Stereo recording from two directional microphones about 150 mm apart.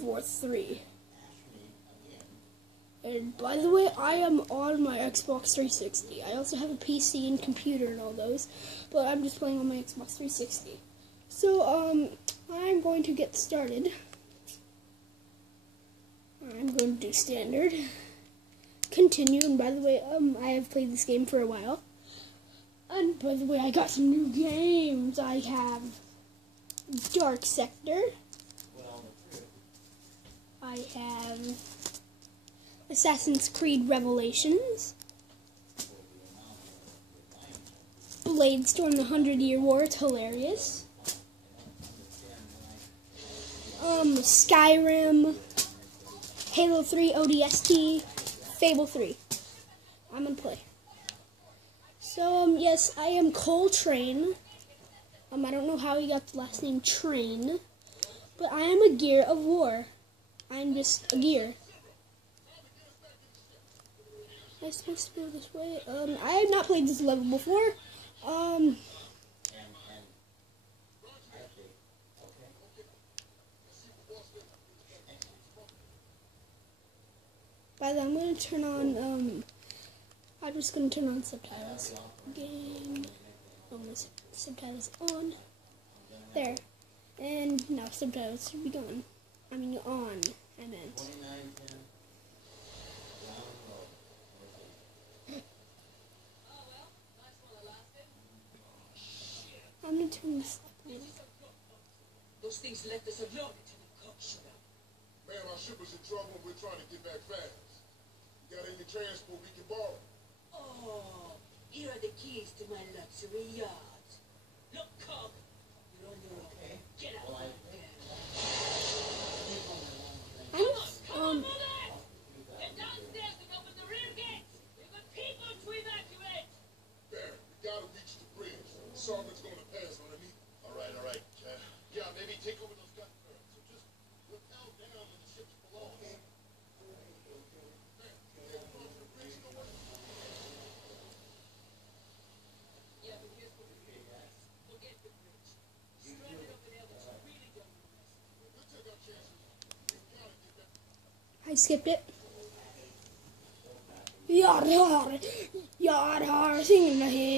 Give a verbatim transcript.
four three. And by the way, I am on my Xbox three sixty. I also have a P C and computer and all those, but I'm just playing on my Xbox three sixty. So, um, I'm going to get started. I'm going to do standard, continue, and by the way, um, I have played this game for a while. And by the way, I got some new games. I have Dark Sector. I have Assassin's Creed Revelations, Bladestorm: The Hundred Year War. It's hilarious. Um, Skyrim, Halo three O D S T, Fable three. I'm gonna play. So, um, yes, I am Coltrane. Um, I don't know how he got the last name Train, but I am a gear of war. I'm just a gear. Am I supposed to go this way? Um, I have not played this level before. Um, by the way, I'm going to turn on, um, I'm just going to turn on subtitles. Game, oh, my subtitles on. There. And now subtitles should be gone. I mean, on, I meant. I'm going to turn this up. Those things left us alone. Man, our ship was in trouble and we're trying to get back fast. You got any transport we can borrow? Oh, here are the keys to my luxury yacht. Look, Cobb, you're on your own. Okay. Get out. Well, I'm, um, get downstairs and open the rear gates. We've got people to evacuate. There, we gotta reach the bridge. Sargon's gonna pass underneath. All right, all right. Uh, yeah, maybe take over those gun turrets. So just rappel down when the ship's below us. Yeah, but here's what we do, guys. Forget the bridge. Stranded over there, but you really don't know this. We'll take our chances. I skipped it. Yar har, yar har, singing my head.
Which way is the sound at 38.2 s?
45° right (ahead or behind).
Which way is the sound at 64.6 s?
40° right (ahead or behind).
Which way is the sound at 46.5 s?
50° right (ahead or behind).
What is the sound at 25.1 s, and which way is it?
Speech, 45° right (ahead or behind).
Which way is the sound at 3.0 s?
40° right (ahead or behind).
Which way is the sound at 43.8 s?
55° right (ahead or behind).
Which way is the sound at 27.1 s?
45° right (ahead or behind).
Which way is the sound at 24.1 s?
25° right (ahead or behind).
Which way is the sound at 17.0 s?
55° right (ahead or behind).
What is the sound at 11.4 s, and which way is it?
Speech, 45° right (ahead or behind).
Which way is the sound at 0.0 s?
40° right (ahead or behind).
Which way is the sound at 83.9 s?
45° right (ahead or behind).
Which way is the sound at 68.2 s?
50° right (ahead or behind).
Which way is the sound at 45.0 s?
45° right (ahead or behind).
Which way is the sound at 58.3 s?
40° right (ahead or behind).